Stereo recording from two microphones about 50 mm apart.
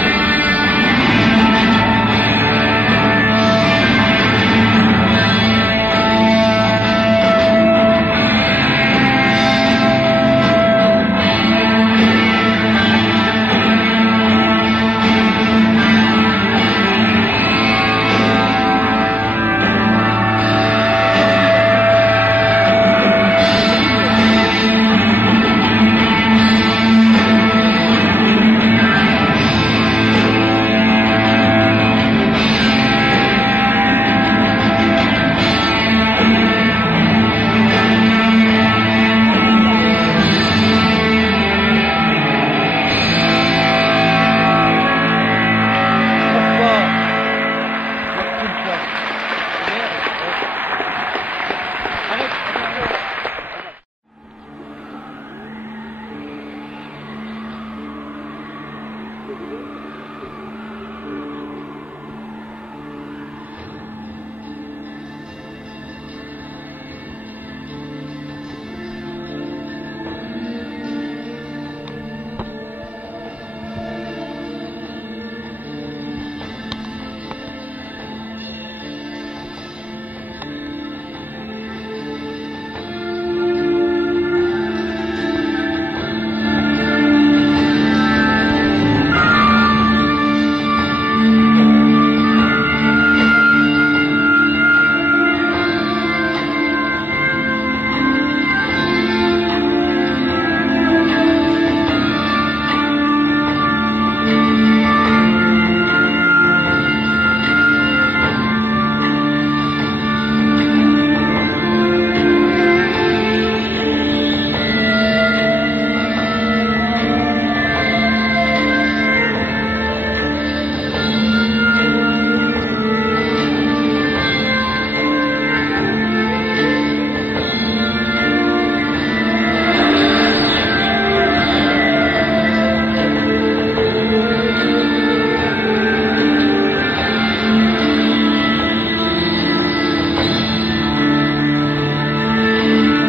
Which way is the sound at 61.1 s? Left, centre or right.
Right.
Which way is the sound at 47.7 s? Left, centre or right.
Right.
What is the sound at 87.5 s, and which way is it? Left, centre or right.
Music, right.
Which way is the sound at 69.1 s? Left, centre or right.
Right.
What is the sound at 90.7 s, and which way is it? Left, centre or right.
Music, right.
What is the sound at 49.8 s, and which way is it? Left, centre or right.
Applause, right.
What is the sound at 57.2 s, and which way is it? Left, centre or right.
Vehicle, right.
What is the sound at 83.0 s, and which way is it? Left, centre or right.
Music, right.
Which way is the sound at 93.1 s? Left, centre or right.
Centre.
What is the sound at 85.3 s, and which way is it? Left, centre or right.
Music, right.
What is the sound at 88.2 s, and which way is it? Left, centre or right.
Music, right.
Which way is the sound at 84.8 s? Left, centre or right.
Centre.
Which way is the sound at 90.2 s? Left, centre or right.
Centre.